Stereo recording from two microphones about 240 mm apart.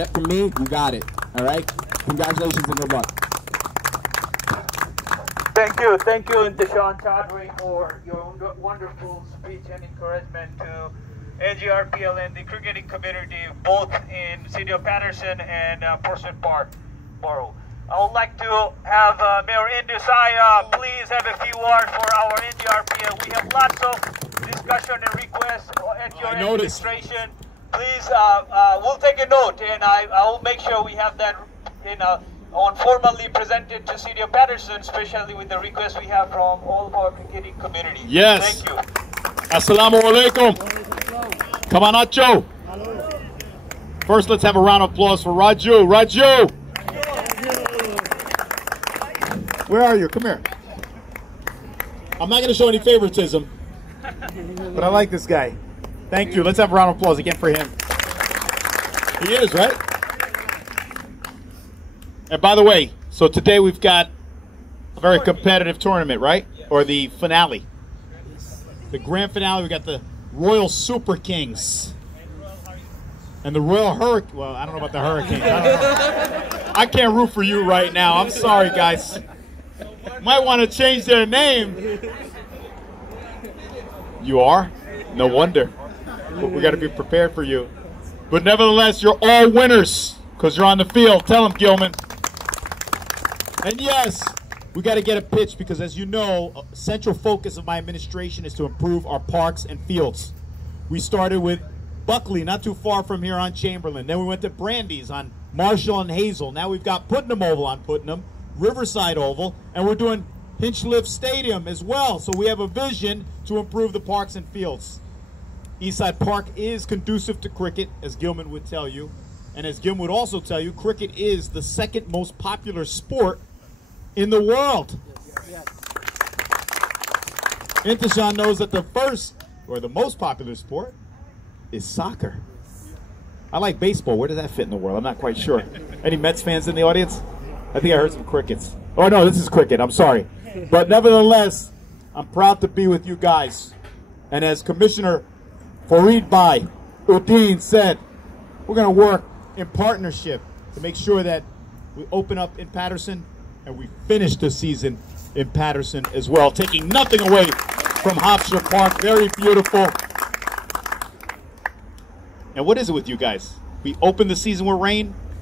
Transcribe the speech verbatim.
From me, you got it. All right? Congratulations and good luck. Thank you. Thank you, Deshaun Chadwick, for your wonderful speech and encouragement to N G R P L and the cricketing community, both in City of Patterson and uh, Portsmouth Park Borough. I would like to have uh, Mayor Indusaya please have a few words for our N G R P L. We have lots of discussion and requests at your administration. Please, uh, uh, we'll take a note, and I, I will make sure we have that, you know, on formally presented to City of Patterson, especially with the requests we have from all of our cricketing community. Yes. Thank you. Assalamu alaikum. Come on, Nacho. First, let's have a round of applause for Raju. Raju. Where are you? Come here. I'm not going to show any favoritism, but I like this guy. Thank you. Let's have a round of applause again for him. He is, right? And by the way, so today we've got a very competitive tournament, right? Or the finale. The grand finale, we got the Royal Super Kings. And the Royal Hurricane. Well, I don't know about the Hurricanes. I don't know. I can't root for you right now. I'm sorry, guys. Might want to change their name. You are? No wonder. But we got to be prepared for you. But nevertheless, you're all winners because you're on the field. Tell them, Gilman. And yes, we got to get a pitch because, as you know, a central focus of my administration is to improve our parks and fields. We started with Buckley, not too far from here on Chamberlain. Then we went to Brandy's on Marshall and Hazel. Now we've got Putnam Oval on Putnam, Riverside Oval, and we're doing Hinchliffe Stadium as well. So we have a vision to improve the parks and fields. Eastside Park is conducive to cricket, as Gilman would tell you. And as Gilman would also tell you, cricket is the second most popular sport in the world. Yes. Intishan knows that the first, or the most popular sport, is soccer. I like baseball. Where does that fit in the world? I'm not quite sure. Any Mets fans in the audience? I think I heard some crickets. Oh, no, this is cricket. I'm sorry. But nevertheless, I'm proud to be with you guys. And as Commissioner Farid Bhai Uddin said, we're going to work in partnership to make sure that we open up in Patterson and we finish the season in Patterson as well, taking nothing away from Hofstra Park. Very beautiful. And what is it with you guys? We open the season with rain,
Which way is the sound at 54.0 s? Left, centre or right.
Centre.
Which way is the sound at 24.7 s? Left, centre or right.
Centre.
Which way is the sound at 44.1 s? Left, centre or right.
Centre.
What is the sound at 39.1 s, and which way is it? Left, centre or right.
Speech, centre.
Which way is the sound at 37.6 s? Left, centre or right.
Centre.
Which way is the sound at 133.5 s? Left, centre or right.
Centre.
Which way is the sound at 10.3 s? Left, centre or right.
Left.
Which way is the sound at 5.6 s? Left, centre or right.
Centre.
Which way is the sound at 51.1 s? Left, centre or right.
Left.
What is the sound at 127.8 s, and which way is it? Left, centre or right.
Speech, centre.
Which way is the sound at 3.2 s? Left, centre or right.
Left.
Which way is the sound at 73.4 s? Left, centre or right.
Centre.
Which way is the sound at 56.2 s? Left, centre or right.
Centre.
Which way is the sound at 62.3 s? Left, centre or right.
Centre.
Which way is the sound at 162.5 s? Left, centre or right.
Centre.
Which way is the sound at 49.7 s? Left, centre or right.
Centre.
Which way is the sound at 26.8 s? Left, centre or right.
Centre.